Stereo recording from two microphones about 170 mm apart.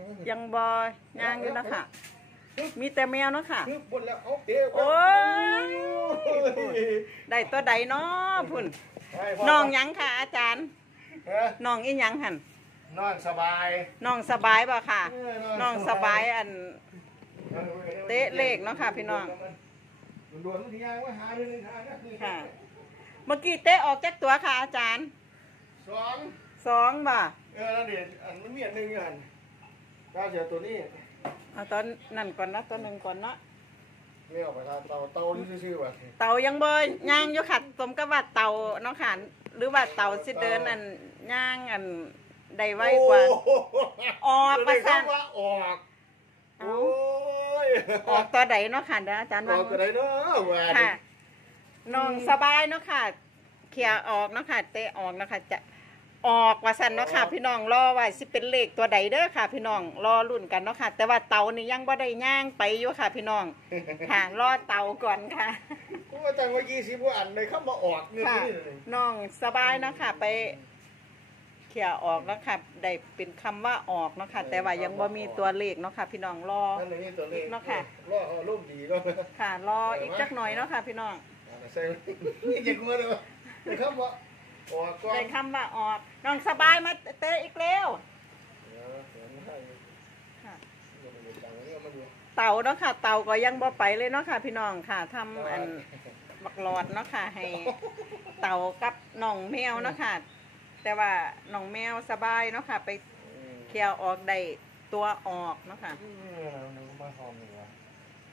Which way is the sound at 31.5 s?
10° left (ahead or behind).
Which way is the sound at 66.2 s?
50° right (ahead or behind).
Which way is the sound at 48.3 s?
Centre (ahead or behind).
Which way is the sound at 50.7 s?
5° left (ahead or behind).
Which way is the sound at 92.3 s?
10° left (ahead or behind).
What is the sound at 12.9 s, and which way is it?
Speech, 15° right (ahead or behind).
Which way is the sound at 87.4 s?
Centre (ahead or behind).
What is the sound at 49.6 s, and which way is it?
A man's voice, 65° right (ahead or behind).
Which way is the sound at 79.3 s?
10° left (ahead or behind).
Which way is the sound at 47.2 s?
50° right (ahead or behind).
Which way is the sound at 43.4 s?
60° right (ahead or behind).